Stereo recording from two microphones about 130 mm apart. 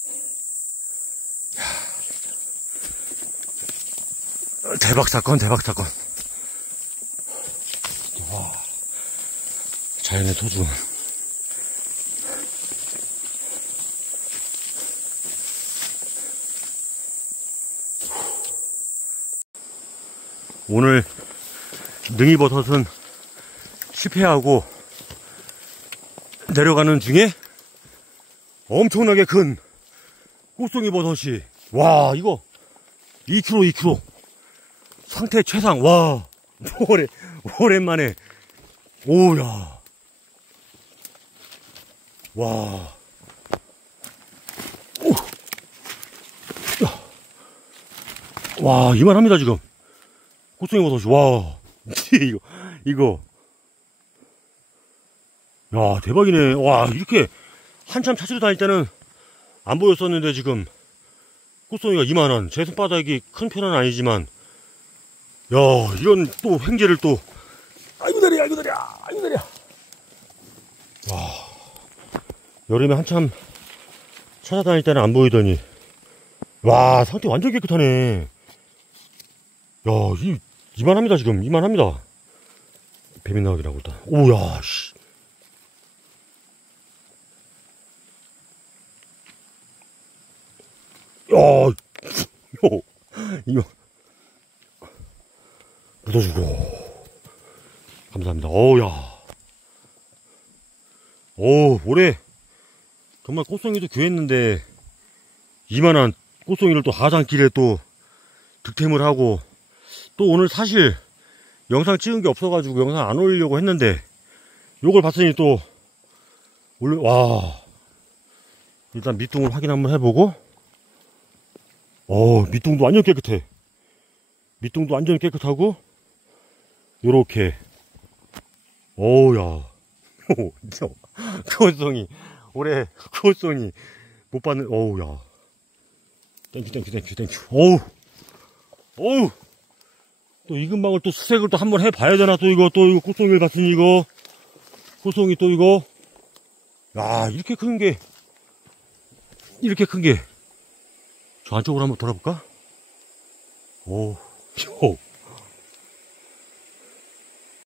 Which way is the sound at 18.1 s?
40° right (ahead or behind).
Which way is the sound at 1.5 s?
30° right (ahead or behind).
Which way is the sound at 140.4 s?
50° right (ahead or behind).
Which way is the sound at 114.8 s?
40° right (ahead or behind).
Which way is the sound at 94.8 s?
20° right (ahead or behind).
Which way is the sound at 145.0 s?
60° right (ahead or behind).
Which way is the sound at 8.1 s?
60° right (ahead or behind).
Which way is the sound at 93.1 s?
35° right (ahead or behind).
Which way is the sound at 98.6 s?
10° right (ahead or behind).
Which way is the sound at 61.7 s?
5° right (ahead or behind).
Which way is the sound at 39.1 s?
10° right (ahead or behind).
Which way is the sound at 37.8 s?
Centre (ahead or behind).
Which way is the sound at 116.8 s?
35° right (ahead or behind).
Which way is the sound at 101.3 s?
15° right (ahead or behind).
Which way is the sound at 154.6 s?
45° right (ahead or behind).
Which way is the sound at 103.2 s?
40° right (ahead or behind).